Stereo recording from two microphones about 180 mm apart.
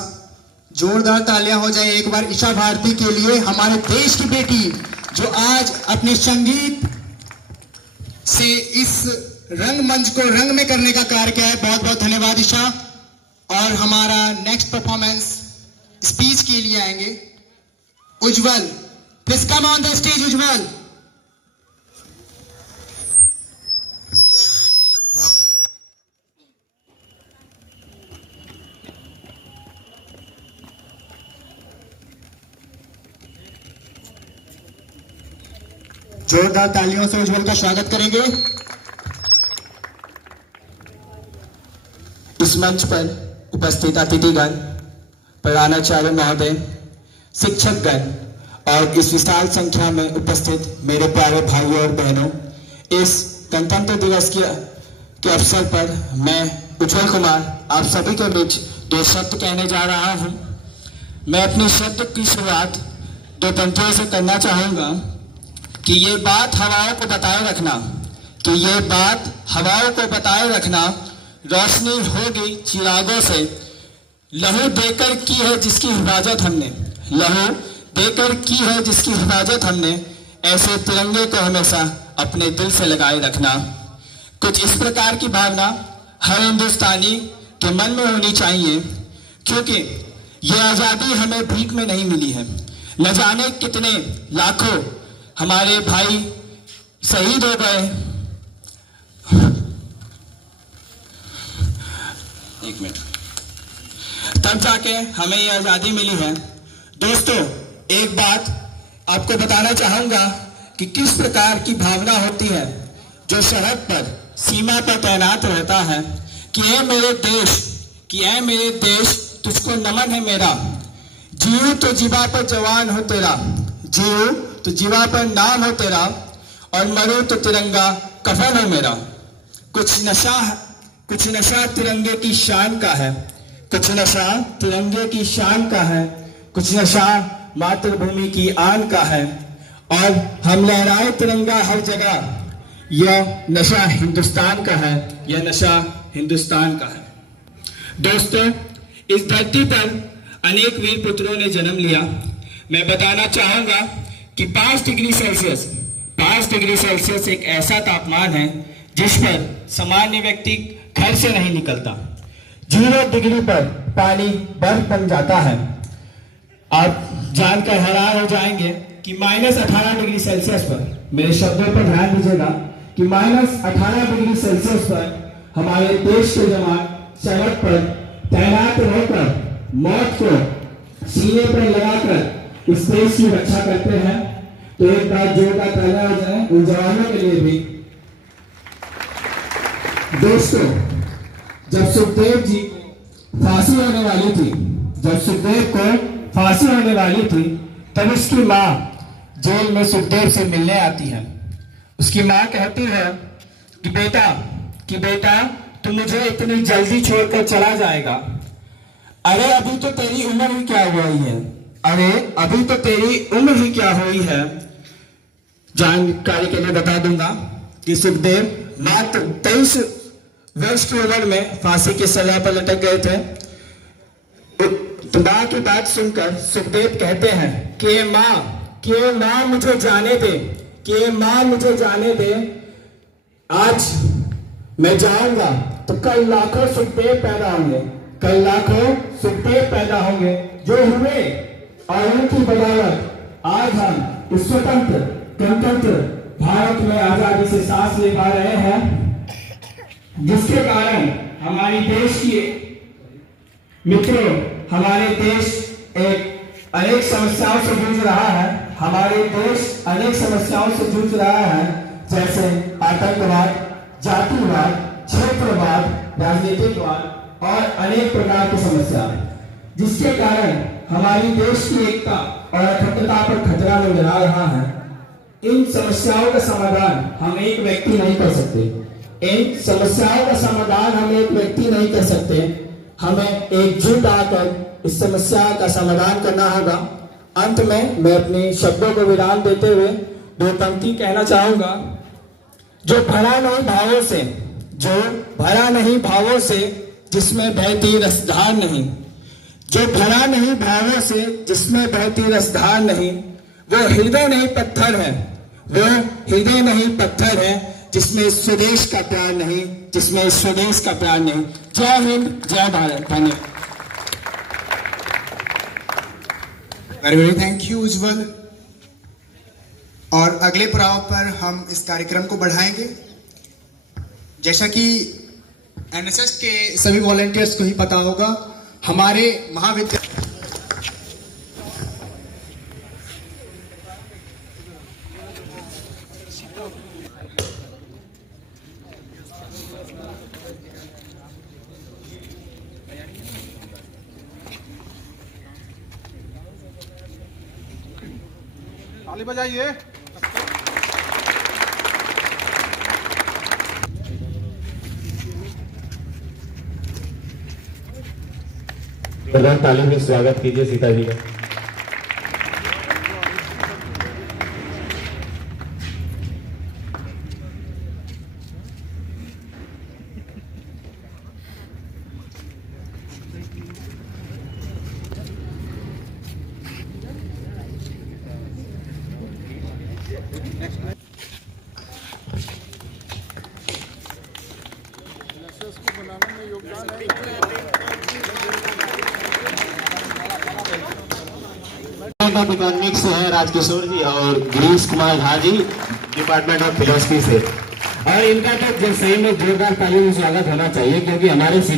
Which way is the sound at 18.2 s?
35° left (ahead or behind).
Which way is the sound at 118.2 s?
30° left (ahead or behind).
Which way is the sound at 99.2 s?
30° left (ahead or behind).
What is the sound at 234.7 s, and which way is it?
A man's voice, 50° right (ahead or behind).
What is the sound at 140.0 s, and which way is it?
A man's voice, 45° left (ahead or behind).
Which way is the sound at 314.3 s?
20° left (ahead or behind).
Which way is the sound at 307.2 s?
60° left (ahead or behind).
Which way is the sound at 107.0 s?
40° left (ahead or behind).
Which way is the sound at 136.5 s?
Centre (ahead or behind).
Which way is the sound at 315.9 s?
25° left (ahead or behind).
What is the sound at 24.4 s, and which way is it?
Fire alarm, 85° left.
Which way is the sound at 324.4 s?
35° left (ahead or behind).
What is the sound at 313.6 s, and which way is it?
Boiling, 15° left (ahead or behind).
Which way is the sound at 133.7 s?
60° left (ahead or behind).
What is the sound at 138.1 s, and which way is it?
A man's voice, 20° left (ahead or behind).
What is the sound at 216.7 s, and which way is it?
A man's voice, 55° right (ahead or behind).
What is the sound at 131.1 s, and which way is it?
A man's voice, 60° left (ahead or behind).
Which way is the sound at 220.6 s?
65° right (ahead or behind).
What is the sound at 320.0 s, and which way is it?
Music, 35° left (ahead or behind).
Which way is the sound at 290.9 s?
15° left (ahead or behind).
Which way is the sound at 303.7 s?
70° left (ahead or behind).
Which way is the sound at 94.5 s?
25° left (ahead or behind).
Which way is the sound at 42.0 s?
25° left (ahead or behind).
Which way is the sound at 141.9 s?
40° left (ahead or behind).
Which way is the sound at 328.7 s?
50° left (ahead or behind).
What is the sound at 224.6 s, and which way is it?
A man's voice, 75° right (ahead or behind).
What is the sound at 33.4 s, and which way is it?
Vehicle, 65° left (ahead or behind).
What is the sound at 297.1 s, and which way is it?
A man's voice, 25° left (ahead or behind).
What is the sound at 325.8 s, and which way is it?
A man's voice, 35° left (ahead or behind).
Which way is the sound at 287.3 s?
20° left (ahead or behind).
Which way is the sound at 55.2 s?
35° left (ahead or behind).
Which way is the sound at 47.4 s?
35° left (ahead or behind).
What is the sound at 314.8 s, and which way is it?
Applause, 65° right (ahead or behind).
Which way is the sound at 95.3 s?
25° left (ahead or behind).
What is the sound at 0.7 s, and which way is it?
A man's voice, 25° left (ahead or behind).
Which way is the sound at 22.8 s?
35° left (ahead or behind).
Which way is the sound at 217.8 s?
45° right (ahead or behind).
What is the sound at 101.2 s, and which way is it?
Mechanisms, 30° left (ahead or behind).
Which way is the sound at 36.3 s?
50° left (ahead or behind).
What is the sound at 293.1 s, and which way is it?
A man's voice, 15° left (ahead or behind).